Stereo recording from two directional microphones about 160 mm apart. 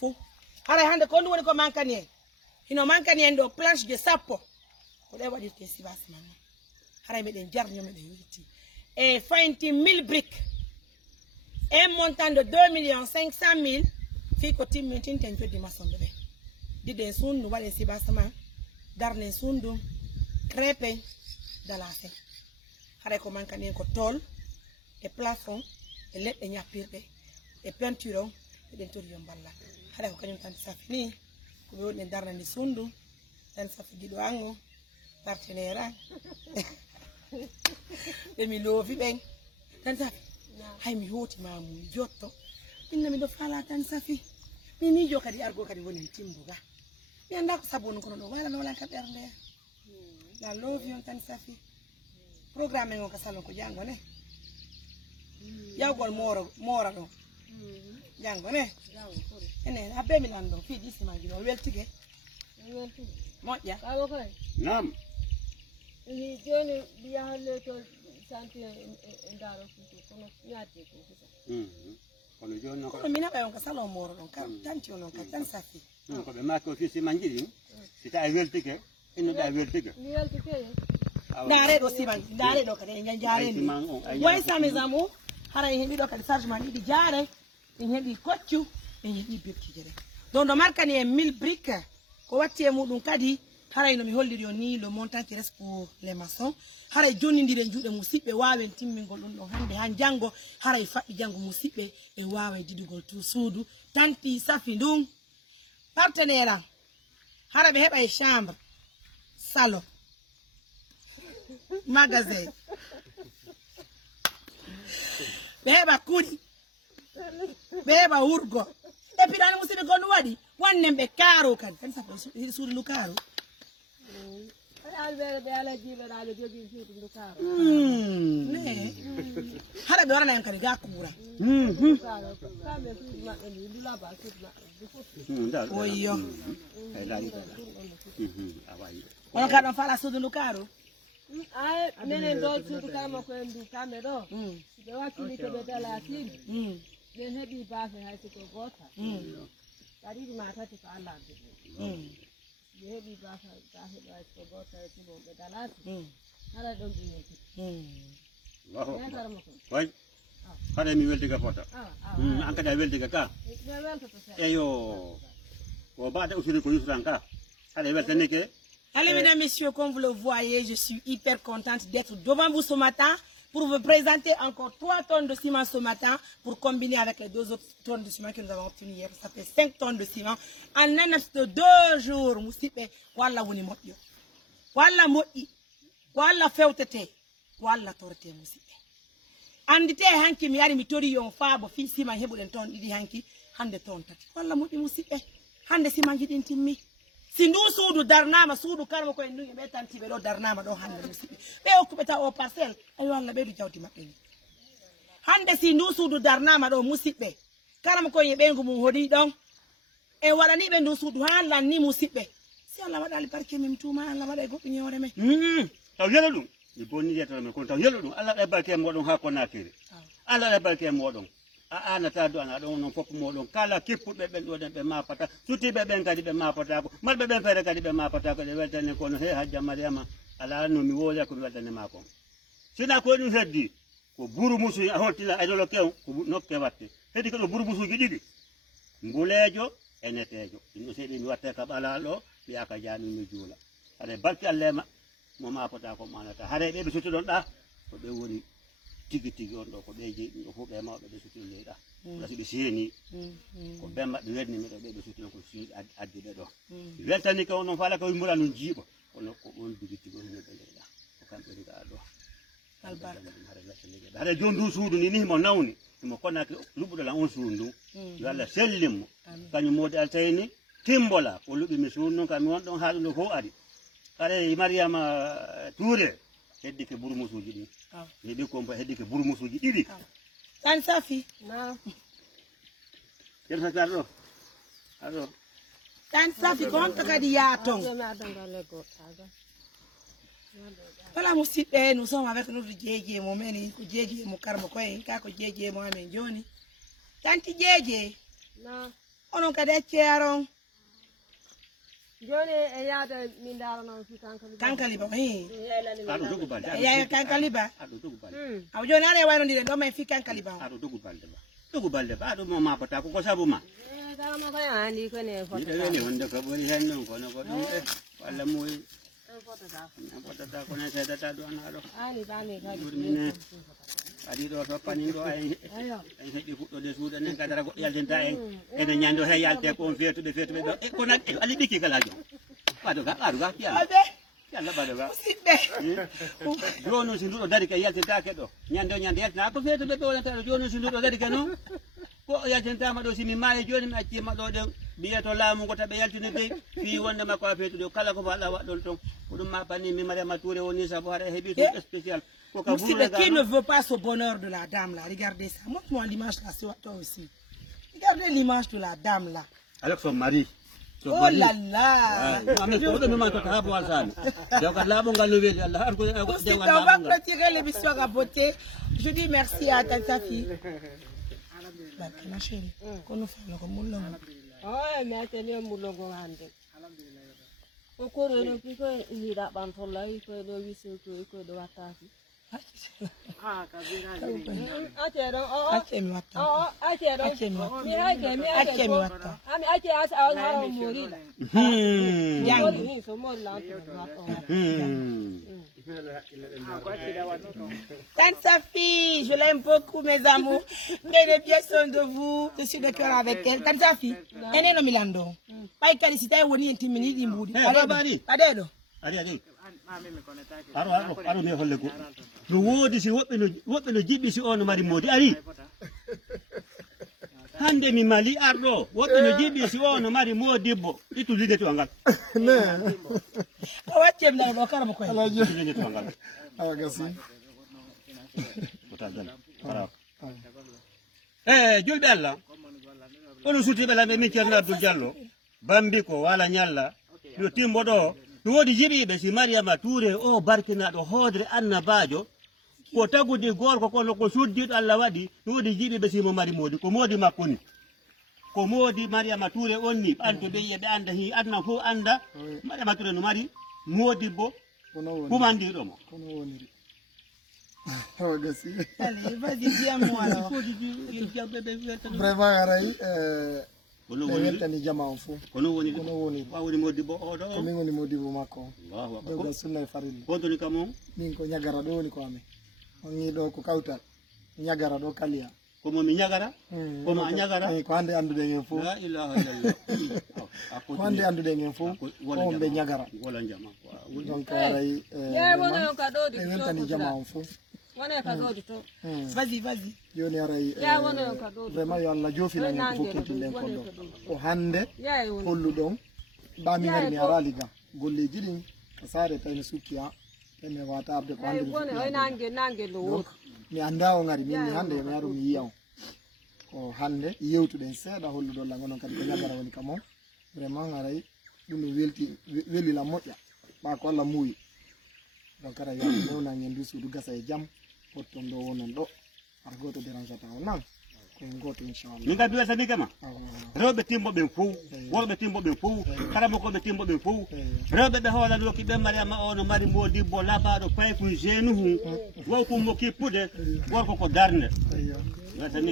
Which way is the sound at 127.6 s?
30° left (ahead or behind).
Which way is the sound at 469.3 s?
30° left (ahead or behind).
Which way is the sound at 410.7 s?
30° left (ahead or behind).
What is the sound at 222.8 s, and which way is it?
A man's voice, 40° left (ahead or behind).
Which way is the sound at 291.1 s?
40° left (ahead or behind).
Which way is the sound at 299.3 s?
40° left (ahead or behind).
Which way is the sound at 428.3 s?
40° left (ahead or behind).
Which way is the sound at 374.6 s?
40° left (ahead or behind).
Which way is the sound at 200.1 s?
35° left (ahead or behind).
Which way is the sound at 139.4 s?
40° left (ahead or behind).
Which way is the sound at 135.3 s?
25° left (ahead or behind).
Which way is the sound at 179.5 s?
40° left (ahead or behind).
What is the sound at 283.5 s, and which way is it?
Speech, 20° left (ahead or behind).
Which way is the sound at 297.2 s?
40° left (ahead or behind).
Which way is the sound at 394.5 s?
45° left (ahead or behind).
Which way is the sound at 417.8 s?
40° left (ahead or behind).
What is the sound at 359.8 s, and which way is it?
A man's voice, 35° left (ahead or behind).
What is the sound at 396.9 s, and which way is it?
Speech, centre (ahead or behind).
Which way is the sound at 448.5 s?
40° left (ahead or behind).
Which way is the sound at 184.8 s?
40° left (ahead or behind).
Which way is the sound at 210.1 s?
40° left (ahead or behind).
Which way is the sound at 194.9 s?
35° left (ahead or behind).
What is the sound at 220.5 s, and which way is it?
A man's voice, 40° left (ahead or behind).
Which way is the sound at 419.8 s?
40° left (ahead or behind).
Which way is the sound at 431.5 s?
45° left (ahead or behind).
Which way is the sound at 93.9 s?
40° left (ahead or behind).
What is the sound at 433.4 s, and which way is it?
A man's voice, 40° left (ahead or behind).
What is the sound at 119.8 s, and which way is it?
Speech, 40° left (ahead or behind).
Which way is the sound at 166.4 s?
30° left (ahead or behind).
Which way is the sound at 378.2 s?
35° left (ahead or behind).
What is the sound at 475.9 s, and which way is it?
Speech, 35° left (ahead or behind).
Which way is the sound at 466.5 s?
25° left (ahead or behind).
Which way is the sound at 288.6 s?
10° right (ahead or behind).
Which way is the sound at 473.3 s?
35° left (ahead or behind).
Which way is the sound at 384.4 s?
40° left (ahead or behind).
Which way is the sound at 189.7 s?
35° left (ahead or behind).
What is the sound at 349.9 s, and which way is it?
A man's voice, 30° left (ahead or behind).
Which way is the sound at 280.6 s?
40° left (ahead or behind).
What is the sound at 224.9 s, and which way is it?
A man's voice, 40° left (ahead or behind).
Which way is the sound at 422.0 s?
20° left (ahead or behind).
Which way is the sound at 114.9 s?
35° left (ahead or behind).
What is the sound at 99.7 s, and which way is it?
Speech, 35° left (ahead or behind).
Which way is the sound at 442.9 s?
35° left (ahead or behind).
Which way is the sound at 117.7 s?
35° left (ahead or behind).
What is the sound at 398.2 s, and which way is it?
A man's voice, 40° left (ahead or behind).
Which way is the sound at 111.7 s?
35° left (ahead or behind).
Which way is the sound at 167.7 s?
30° left (ahead or behind).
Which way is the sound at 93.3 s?
30° left (ahead or behind).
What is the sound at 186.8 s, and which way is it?
A man's voice, 40° left (ahead or behind).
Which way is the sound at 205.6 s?
40° left (ahead or behind).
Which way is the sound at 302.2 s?
20° right (ahead or behind).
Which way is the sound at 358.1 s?
30° left (ahead or behind).